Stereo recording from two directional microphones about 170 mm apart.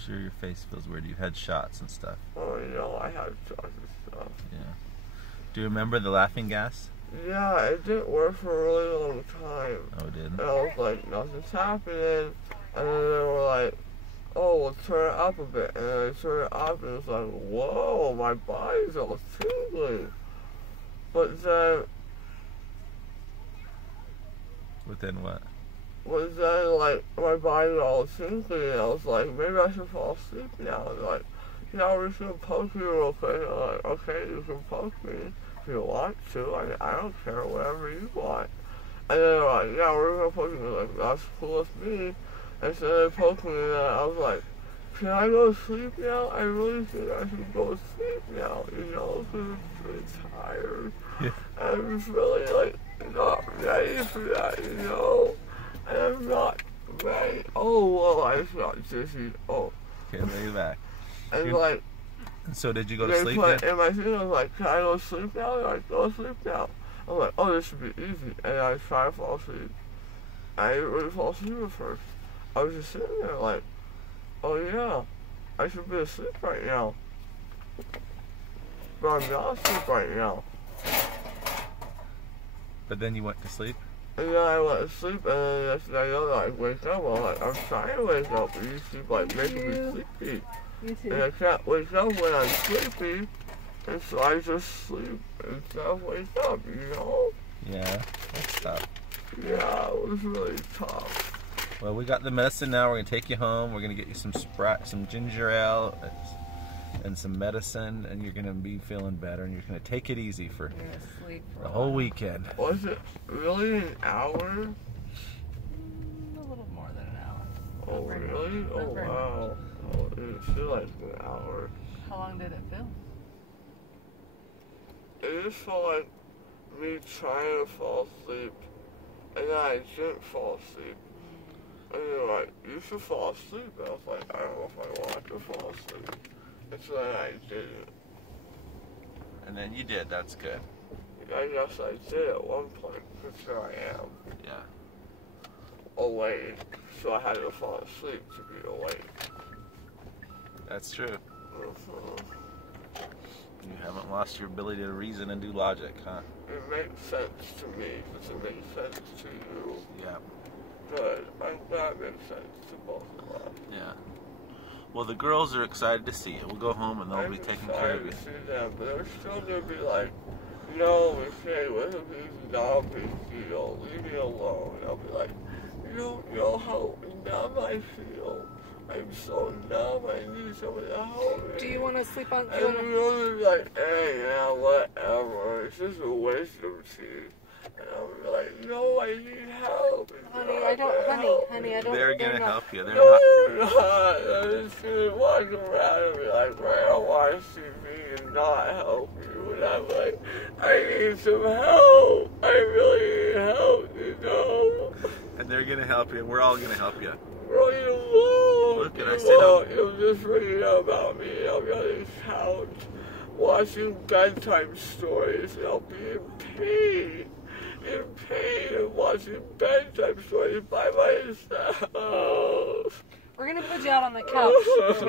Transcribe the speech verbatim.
Sure, your face feels weird. You've had shots and stuff. Oh, you know, I had shots and stuff. Yeah. Do you remember the laughing gas? Yeah, it didn't work for a really long time. Oh, it didn't? And I was like, nothing's happening. And then they were like, oh, we'll turn it up a bit. And then I turned it up and it was like, whoa, my body's all tingling. But then... But then what? But then, like, my body was all tingling, and I was like, maybe I should fall asleep now. And like, yeah, we're just gonna poke me real quick. And I'm like, okay, you can poke me if you want to. I mean, I don't care, whatever you want. And then they're like, yeah, we're gonna poke me. Like, that's cool with me. And so they poked me, and I was like, can I go to sleep now? I really think I should go to sleep now, you know, because I'm really tired. Yeah. And I'm just really, like, not ready for that, you know? And I'm not ready. Oh, well, I just got dizzy. Oh. Okay, lay back. And You're... like... So did you go to sleep put, then? And my thing was like, can I go to sleep now? They're like, go to sleep now. I'm like, oh, this should be easy. And I tried to fall asleep. I didn't really fall asleep at first. I was just sitting there like, oh yeah, I should be asleep right now. But I'm not asleep right now. But then you went to sleep? And then I went to sleep, and then next thing I know, I wake up. I'm like, I'm trying to wake up, but you keep like making me sleepy. And I can't wake up when I'm sleepy, and so I just sleep instead of wake up, you know? Yeah, that's tough. Yeah, it was really tough. Well, we got the medicine now. We're gonna take you home. We're gonna get you some Sprite, some ginger ale, and some medicine, and you're gonna be feeling better. And you're gonna take it easy for sleep for the whole weekend. Was it really an hour? Mm, a little more than an hour. Oh really? Oh wow. Oh, it didn't feel like an hour. How long did it feel? It just felt like me trying to fall asleep, and then I didn't fall asleep. And they were like, you should fall asleep. And I was like, I don't know if I want to fall asleep. And so then I didn't. And then you did, that's good. I guess I did at one point, because here I am. Yeah. Awake. So I had to fall asleep to be awake. That's true. Mm-hmm. You haven't lost your ability to reason and do logic, huh? It makes sense to me. Does it make sense to you? Yeah. Good. I'm glad it makes sense to both of us. Yeah. Well, the girls are excited to see you. We'll go home and they'll I'm be taking care of you. I'm excited to see them, but they're still going to be like, no, McKay, what if it's not a big deal? Leave me alone. And I'll be like, you don't know how numb I feel. I'm so numb. I need somebody to help me. Do you want to sleep on? And I'm really like, hey, yeah, whatever. It's just a waste of teeth. And I'm like, no, I need help. Honey, I don't, honey, help honey, I don't. They're gonna not, help you. They're no, not. not. I'm just gonna walk around and be like, well, I don't want to see me and not help you. And I'm like, I need some help. I really need help, you know. And they're gonna help you. We're all gonna help you. Bro, you won't. Look at I sit up. You'll just read about me. I'll be on this couch watching bedtime stories, and I'll be in pain. In pain and watching bedtime stories by myself. We're gonna put you out on the couch.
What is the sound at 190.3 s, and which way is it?
Speech, 50° left (ahead or behind).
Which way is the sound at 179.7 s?
35° left (ahead or behind).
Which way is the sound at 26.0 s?
25° left (ahead or behind).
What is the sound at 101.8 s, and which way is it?
Speech, 35° right (ahead or behind).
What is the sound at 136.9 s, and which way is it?
Speech, 40° left (ahead or behind).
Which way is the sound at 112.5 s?
55° left (ahead or behind).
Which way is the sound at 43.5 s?
20° left (ahead or behind).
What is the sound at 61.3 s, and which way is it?
Speech, 25° left (ahead or behind).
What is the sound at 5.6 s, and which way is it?
Speech, 40° right (ahead or behind).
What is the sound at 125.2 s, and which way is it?
Speech, 50° left (ahead or behind).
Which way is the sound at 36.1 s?
25° left (ahead or behind).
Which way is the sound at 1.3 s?
40° right (ahead or behind).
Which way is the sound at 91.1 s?
30° left (ahead or behind).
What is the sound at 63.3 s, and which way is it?
Speech, 25° left (ahead or behind).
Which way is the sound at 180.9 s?
40° left (ahead or behind).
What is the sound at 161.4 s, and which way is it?
Speech, 45° left (ahead or behind).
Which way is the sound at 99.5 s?
30° left (ahead or behind).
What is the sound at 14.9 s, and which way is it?
Speech, 25° left (ahead or behind).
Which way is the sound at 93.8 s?
15° left (ahead or behind).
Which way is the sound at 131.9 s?
55° left (ahead or behind).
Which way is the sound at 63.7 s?
35° left (ahead or behind).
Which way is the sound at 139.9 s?
30° right (ahead or behind).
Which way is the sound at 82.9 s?
40° right (ahead or behind).